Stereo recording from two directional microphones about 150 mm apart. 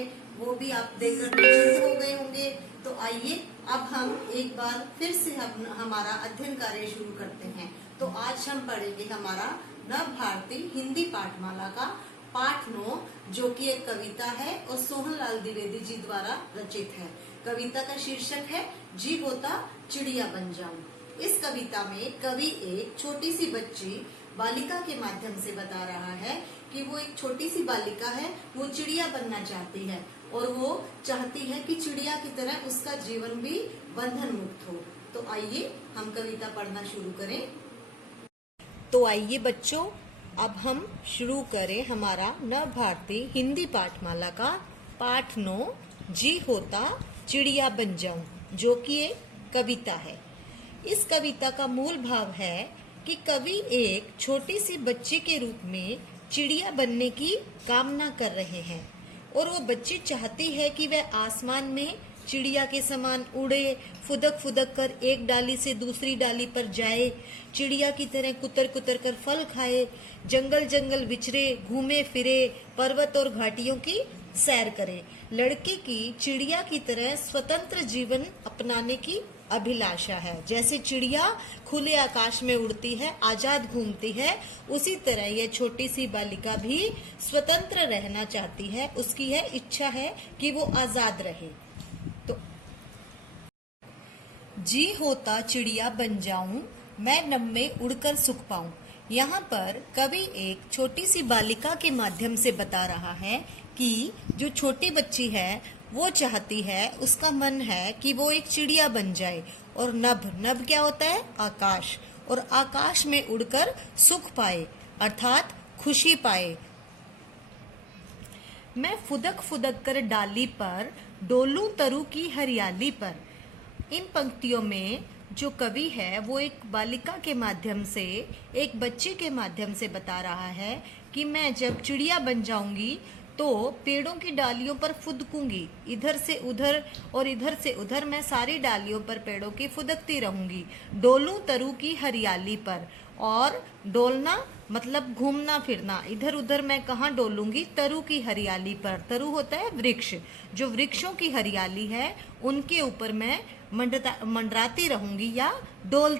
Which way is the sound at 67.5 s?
65° left (ahead or behind).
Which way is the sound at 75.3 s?
60° left (ahead or behind).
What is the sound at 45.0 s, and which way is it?
A woman's voice, 55° left (ahead or behind).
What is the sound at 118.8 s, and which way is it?
A woman's voice, 50° left (ahead or behind).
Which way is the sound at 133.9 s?
50° left (ahead or behind).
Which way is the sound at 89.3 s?
60° left (ahead or behind).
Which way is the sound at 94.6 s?
65° left (ahead or behind).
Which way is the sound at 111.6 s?
50° left (ahead or behind).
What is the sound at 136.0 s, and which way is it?
A woman's voice, 50° left (ahead or behind).